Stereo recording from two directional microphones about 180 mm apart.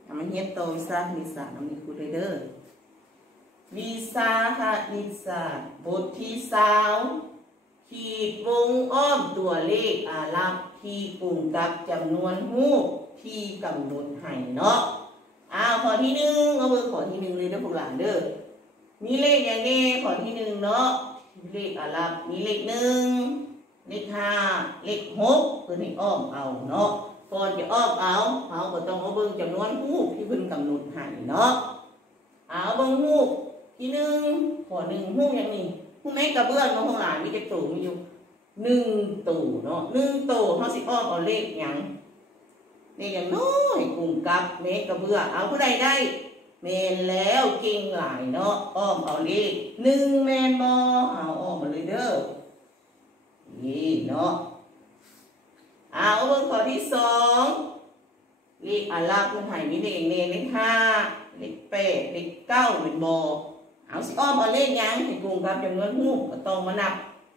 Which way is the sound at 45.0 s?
15° right (ahead or behind).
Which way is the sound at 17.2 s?
15° right (ahead or behind).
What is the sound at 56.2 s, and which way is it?
A woman's voice, 35° right (ahead or behind).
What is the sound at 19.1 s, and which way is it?
Speech, centre (ahead or behind).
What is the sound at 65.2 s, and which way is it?
A man's voice, centre (ahead or behind).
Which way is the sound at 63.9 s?
15° right (ahead or behind).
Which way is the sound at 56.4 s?
15° right (ahead or behind).